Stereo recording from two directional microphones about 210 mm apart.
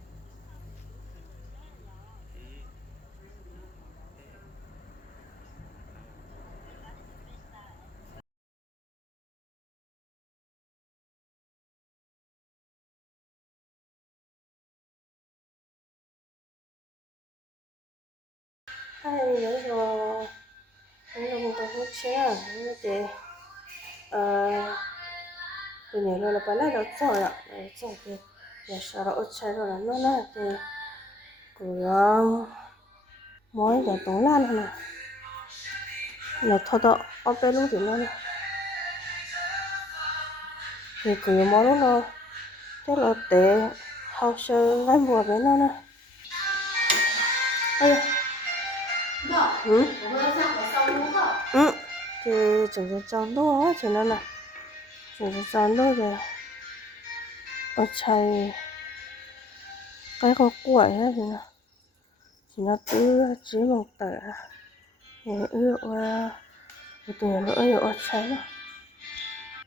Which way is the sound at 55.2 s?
10° left (ahead or behind).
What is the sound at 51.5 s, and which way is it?
Music, centre (ahead or behind).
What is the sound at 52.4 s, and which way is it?
Speech, 15° right (ahead or behind).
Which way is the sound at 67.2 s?
5° left (ahead or behind).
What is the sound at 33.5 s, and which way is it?
Speech, 15° left (ahead or behind).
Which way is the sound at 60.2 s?
25° left (ahead or behind).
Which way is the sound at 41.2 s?
15° left (ahead or behind).